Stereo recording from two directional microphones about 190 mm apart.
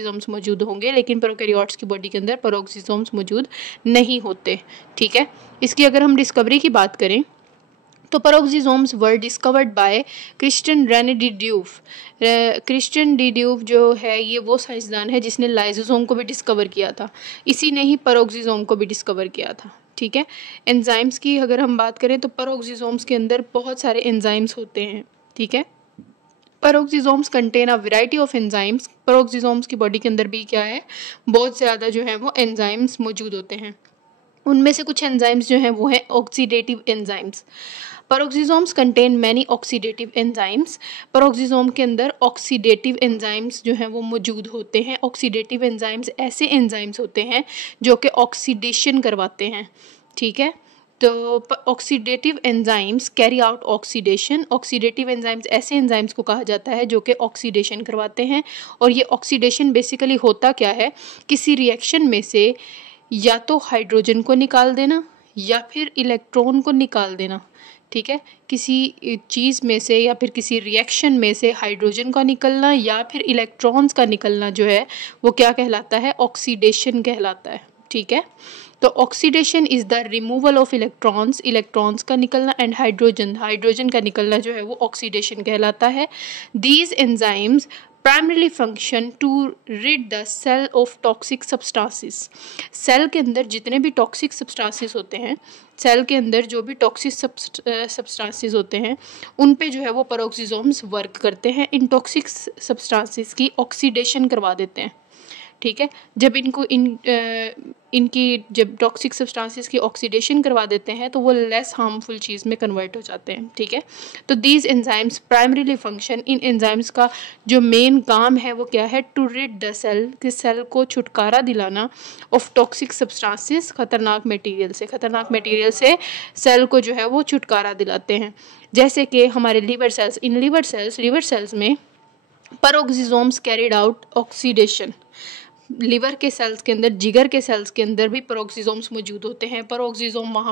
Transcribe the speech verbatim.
पैरोक्सिसोम्स मौजूद होंगे, लेकिन प्रोकैरियोट्स की बॉडी के अंदर पैरोक्सिसोम्स मौजूद नहीं होते। ठीक है, इसकी अगर हम डिस्कवरी की बात करें तो पैरोक्सिसोम्स were discovered by Christian Renee D ड्यूफ। Christian D ड्यूफ जो है ये वो साइंसदान है जिसने लाइसोसोम को भी डिस्कवर किया था, इसी ने ही पैरोक्सिसोम को भी डिस्कवर किया था। ठीक है, एंजाइम्स की अगर हम बात करें तो पैरोक्सिसोम्स के अंदर बहुत सारे एंजाइम्स होते हैं। ठीक है, पैरोक्सिसोम्स contain a variety of enzymes. पैरोक्सिसोम्स की बॉडी के अंदर भी क्या है, बहुत ज़्यादा जो है वो एंजाइम्स मौजूद होते हैं। उनमें से कुछ एंजाइम्स जो हैं वो हैं oxidative enzymes. पैरोक्सिसोम्स contain many oxidative enzymes. पैरोक्सिसोम के अंदर ऑक्सीडेटिव एंजाइम्स जो हैं वो मौजूद होते हैं। ऑक्सीडेटिव एंजाइम्स ऐसे एंजाइम्स होते हैं जो कि ऑक्सीडेशन करवाते हैं। ठीक है, तो oxidative enzymes carry out oxidation. Oxidative enzymes ऐसे एंजाइम्स को कहा जाता है जो कि ऑक्सीडेशन करवाते हैं। और ये ऑक्सीडेशन बेसिकली होता क्या है, किसी रिएक्शन में से या तो हाइड्रोजन को निकाल देना या फिर इलेक्ट्रॉन को निकाल देना। ठीक है, किसी चीज़ में से या फिर किसी रिएक्शन में से हाइड्रोजन का निकलना या फिर इलेक्ट्रॉन्स का निकलना जो है वो क्या कहलाता है, ऑक्सीडेशन कहलाता है। ठीक है, तो oxidation is the removal of electrons, electrons का निकलना, एंड हाइड्रोजन, हाइड्रोजन का निकलना जो है वो ऑक्सीडेशन कहलाता है। These enzymes primarily function to read the cell of toxic substances. Cell के अंदर जितने भी टॉक्सिक सब्सटेंसेस होते हैं, सेल के अंदर जो भी टॉक्सिक सब्सटेंसेस होते हैं उन पे जो है वो पैरोक्सिसोम्स वर्क करते हैं। इन टॉक्सिक सब्सटेंसेस की ऑक्सीडेशन करवा देते हैं। ठीक है, जब इनको इन आ, इनकी जब टॉक्सिक सब्सटेंसेस की ऑक्सीडेशन करवा देते हैं तो वो लेस हार्मफुल चीज़ में कन्वर्ट हो जाते हैं। ठीक है, तो these enzymes primarily function, in enzymes का जो मेन काम है वो क्या है, टू रिड द सेल, कि सेल को छुटकारा दिलाना ऑफ टॉक्सिक सब्सटेंसेस, खतरनाक मटेरियल से, खतरनाक मटेरियल से सेल को जो है वो छुटकारा दिलाते हैं। जैसे कि हमारे liver cells, in liver cells liver cells में पैरोक्सिसोम्स कैरिड आउट ऑक्सीडेशन। लीवर के सेल्स के अंदर, जिगर के सेल्स के अंदर भी पैरोक्सिसोम्स मौजूद होते हैं। पैरोक्सिसोम वहाँ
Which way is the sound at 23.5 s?
45° right (ahead or behind).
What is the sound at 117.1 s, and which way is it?
A woman's voice, 45° right (ahead or behind).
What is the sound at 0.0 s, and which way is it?
A woman's voice, 45° right (ahead or behind).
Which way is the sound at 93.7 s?
45° right (ahead or behind).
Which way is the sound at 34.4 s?
40° right (ahead or behind).